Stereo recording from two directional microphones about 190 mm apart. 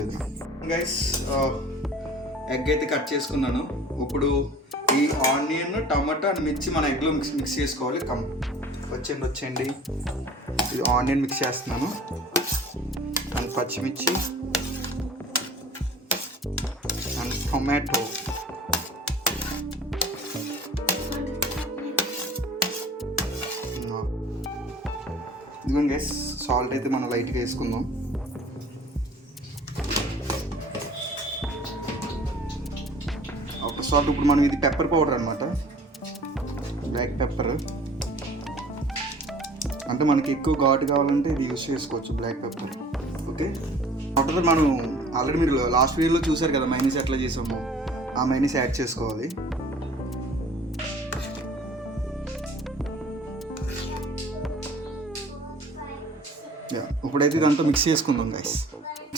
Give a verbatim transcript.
Guys egg అయితే cut చేసుకున్నాను. ఇప్పుడు ఈ ఆనియన్, టమాటో అండ్ మిర్చి మన ఎగ్లో మిక్స్ మిక్స్ చేసుకోవాలి. కమ్ వచ్చేయండి వచ్చేయండి ఇది ఆనియన్ మిక్స్ చేస్తున్నాను అండ్ పచ్చిమిర్చి అండ్ టొమాటో. ఇదిగోండి గైస్ సాల్ట్ అయితే మనం లైట్గా వేసుకుందాం. సాల్ట్ ఇప్పుడు మనం ఇది పెప్పర్ పౌడర్ అనమాట, బ్లాక్ పెప్పర్. అంటే మనకి ఎక్కువ ఘాటు కావాలంటే ఇది యూస్ చేసుకోవచ్చు బ్లాక్ పెప్పర్. ఓకే ఆఫ్టర్ మనం ఆల్రెడీ మీరు లాస్ట్ వీడియోలో చూసారు కదా మైనీస్ ఎట్లా చేసాము, ఆ మైనీస్ యాడ్ చేసుకోవాలి. ఇప్పుడైతే ఇదంతా మిక్స్ చేసుకుందాం గైస్.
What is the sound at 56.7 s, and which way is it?
Speech, 25° right (ahead or behind).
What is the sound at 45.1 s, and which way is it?
Speech, 15° right (ahead or behind).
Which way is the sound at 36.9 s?
25° right (ahead or behind).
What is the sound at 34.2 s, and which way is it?
Speech, 20° right (ahead or behind).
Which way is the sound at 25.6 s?
10° right (ahead or behind).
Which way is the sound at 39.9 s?
25° right (ahead or behind).